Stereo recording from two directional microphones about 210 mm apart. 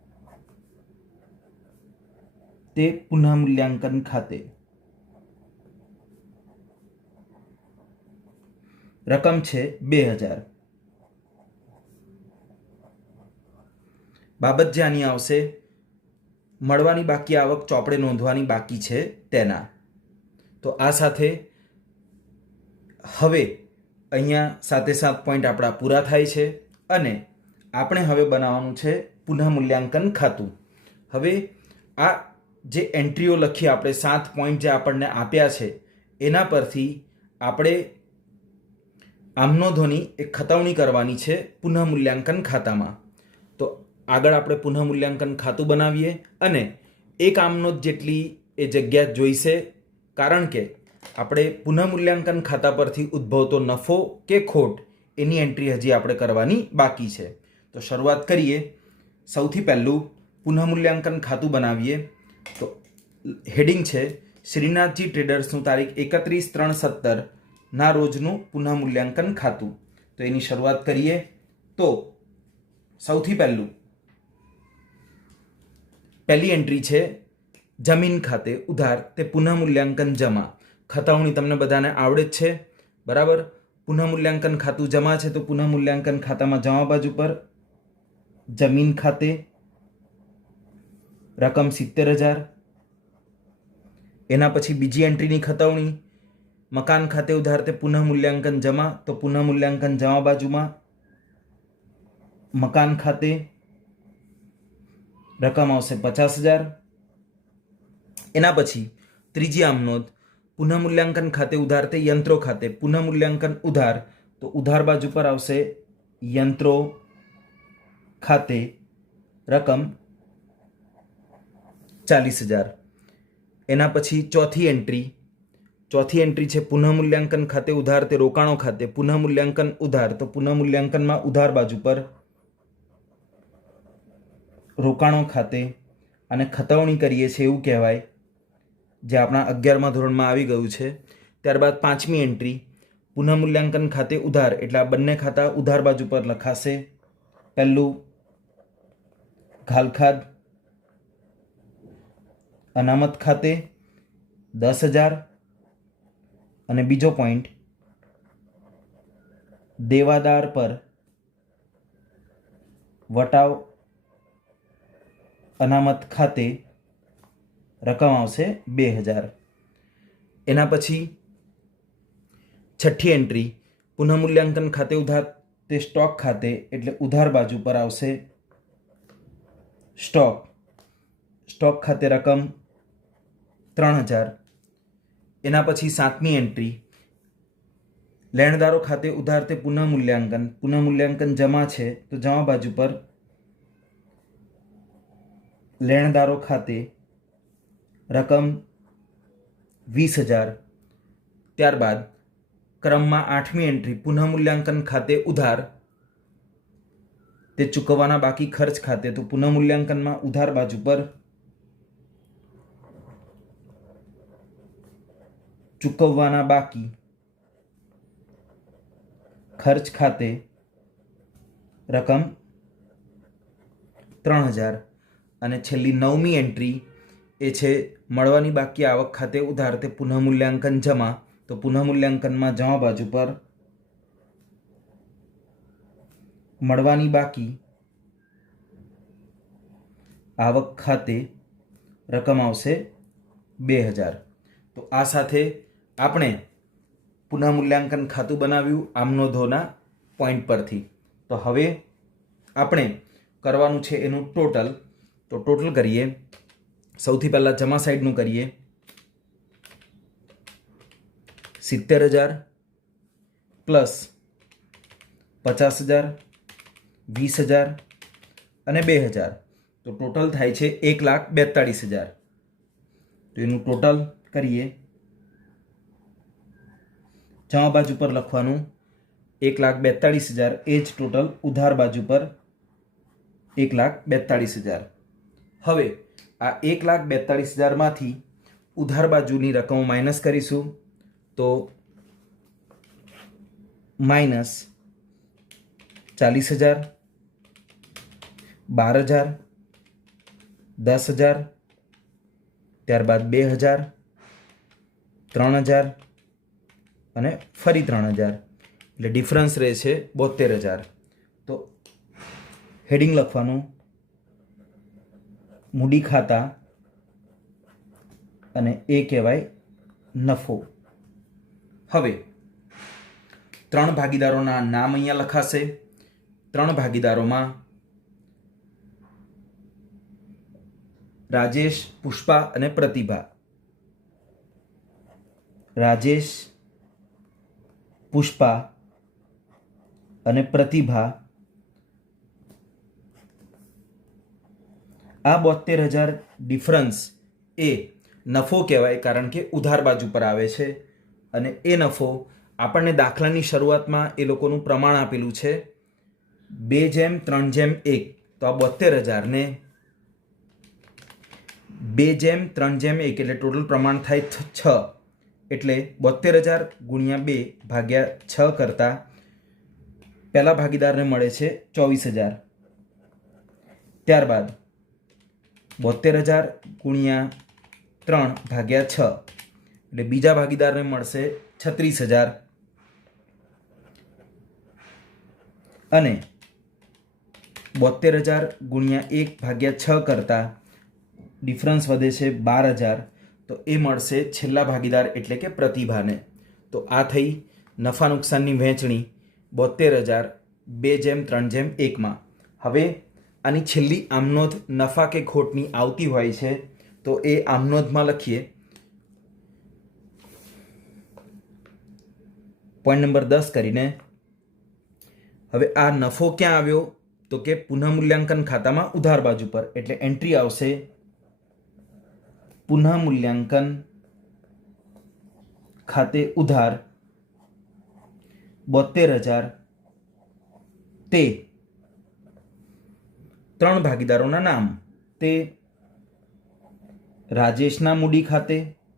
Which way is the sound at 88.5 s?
45° left (ahead or behind).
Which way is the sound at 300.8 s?
45° left (ahead or behind).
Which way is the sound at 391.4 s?
45° left (ahead or behind).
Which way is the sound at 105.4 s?
45° left (ahead or behind).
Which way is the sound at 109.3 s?
50° left (ahead or behind).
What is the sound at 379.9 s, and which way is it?
Speech, 50° left (ahead or behind).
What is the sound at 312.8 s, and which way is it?
Speech, 40° left (ahead or behind).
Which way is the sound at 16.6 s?
45° left (ahead or behind).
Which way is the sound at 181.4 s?
40° left (ahead or behind).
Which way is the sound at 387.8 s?
45° left (ahead or behind).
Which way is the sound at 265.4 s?
45° left (ahead or behind).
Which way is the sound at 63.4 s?
40° left (ahead or behind).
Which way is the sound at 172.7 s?
40° left (ahead or behind).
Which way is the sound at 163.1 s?
45° left (ahead or behind).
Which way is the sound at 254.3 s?
50° left (ahead or behind).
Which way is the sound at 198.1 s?
45° left (ahead or behind).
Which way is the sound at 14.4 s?
50° left (ahead or behind).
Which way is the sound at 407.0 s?
45° left (ahead or behind).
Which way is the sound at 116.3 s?
45° left (ahead or behind).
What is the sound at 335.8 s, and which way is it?
Speech, 35° left (ahead or behind).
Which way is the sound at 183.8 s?
45° left (ahead or behind).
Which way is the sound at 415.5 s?
50° left (ahead or behind).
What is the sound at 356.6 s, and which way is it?
Speech, 50° left (ahead or behind).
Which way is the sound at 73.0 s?
50° left (ahead or behind).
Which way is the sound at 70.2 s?
50° left (ahead or behind).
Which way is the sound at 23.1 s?
45° left (ahead or behind).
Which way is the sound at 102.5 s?
45° left (ahead or behind).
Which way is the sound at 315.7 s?
40° left (ahead or behind).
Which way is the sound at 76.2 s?
40° left (ahead or behind).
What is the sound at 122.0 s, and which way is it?
Speech, 50° left (ahead or behind).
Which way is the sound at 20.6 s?
45° left (ahead or behind).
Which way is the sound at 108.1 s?
50° left (ahead or behind).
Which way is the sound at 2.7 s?
45° left (ahead or behind).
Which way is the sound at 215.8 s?
45° left (ahead or behind).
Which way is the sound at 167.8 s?
40° left (ahead or behind).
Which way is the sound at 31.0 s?
40° left (ahead or behind).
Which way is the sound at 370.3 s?
50° left (ahead or behind).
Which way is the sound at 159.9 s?
40° left (ahead or behind).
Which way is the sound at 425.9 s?
45° left (ahead or behind).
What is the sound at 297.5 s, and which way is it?
Music, 5° right (ahead or behind).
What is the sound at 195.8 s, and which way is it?
Speech, 45° left (ahead or behind).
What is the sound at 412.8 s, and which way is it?
Speech, 50° left (ahead or behind).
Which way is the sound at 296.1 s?
45° left (ahead or behind).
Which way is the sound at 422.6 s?
45° left (ahead or behind).